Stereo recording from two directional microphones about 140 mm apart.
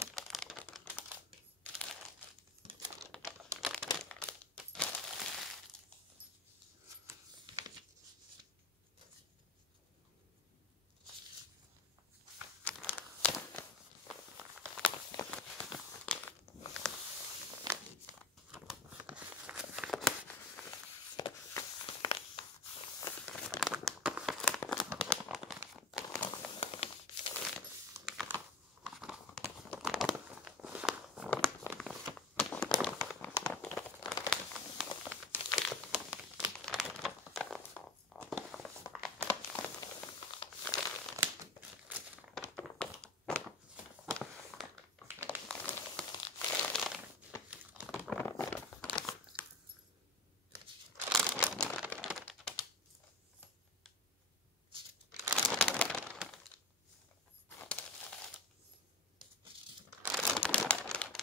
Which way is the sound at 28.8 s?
Centre (ahead or behind).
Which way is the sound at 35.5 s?
5° left (ahead or behind).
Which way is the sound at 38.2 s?
Centre (ahead or behind).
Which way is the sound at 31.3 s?
5° left (ahead or behind).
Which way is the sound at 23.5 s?
Centre (ahead or behind).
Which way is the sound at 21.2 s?
30° left (ahead or behind).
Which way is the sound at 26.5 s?
40° left (ahead or behind).